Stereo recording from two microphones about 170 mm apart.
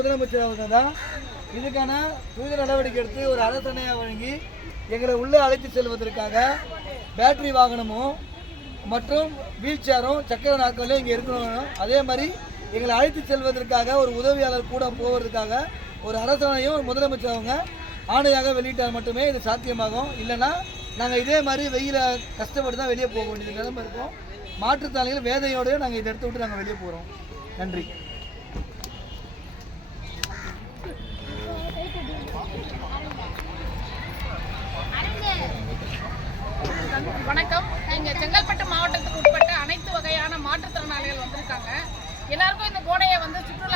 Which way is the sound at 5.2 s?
15° right (ahead or behind).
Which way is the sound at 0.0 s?
50° left (ahead or behind).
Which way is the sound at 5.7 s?
25° right (ahead or behind).